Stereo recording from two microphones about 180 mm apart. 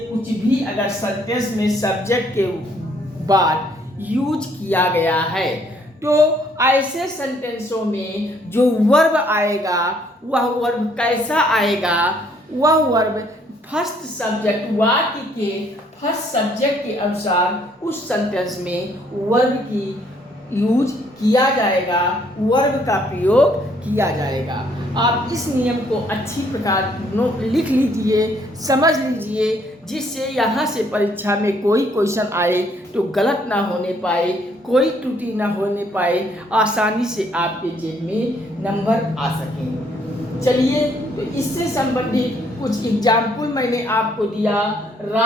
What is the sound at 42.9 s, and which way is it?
Speech, 20° left (ahead or behind).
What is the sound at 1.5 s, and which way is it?
Speech, 20° left (ahead or behind).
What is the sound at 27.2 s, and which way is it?
A woman's voice, 10° left (ahead or behind).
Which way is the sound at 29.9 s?
Centre (ahead or behind).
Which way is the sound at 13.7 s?
5° right (ahead or behind).